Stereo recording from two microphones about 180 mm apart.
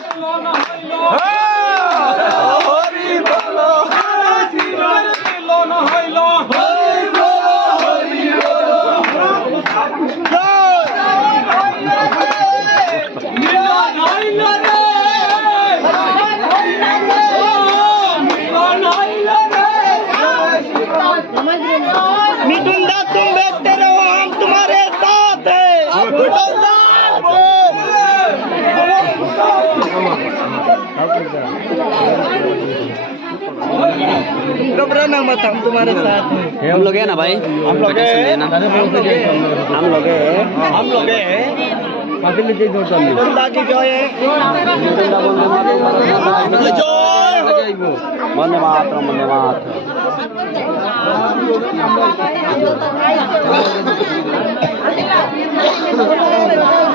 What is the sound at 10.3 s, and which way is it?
Chop, 20° right (ahead or behind).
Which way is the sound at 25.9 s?
30° right (ahead or behind).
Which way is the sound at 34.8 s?
50° right (ahead or behind).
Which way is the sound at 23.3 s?
45° right (ahead or behind).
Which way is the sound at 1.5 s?
10° right (ahead or behind).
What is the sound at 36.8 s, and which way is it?
A man's voice, 20° right (ahead or behind).